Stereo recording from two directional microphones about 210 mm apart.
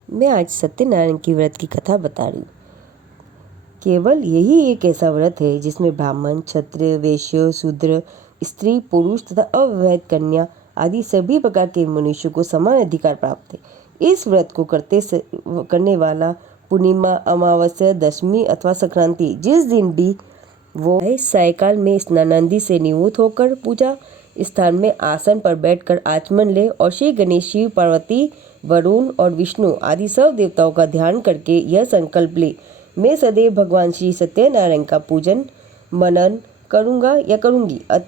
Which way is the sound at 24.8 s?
40° right (ahead or behind).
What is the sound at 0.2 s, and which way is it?
Speech, 40° right (ahead or behind).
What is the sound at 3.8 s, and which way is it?
Speech, 35° right (ahead or behind).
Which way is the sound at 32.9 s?
35° right (ahead or behind).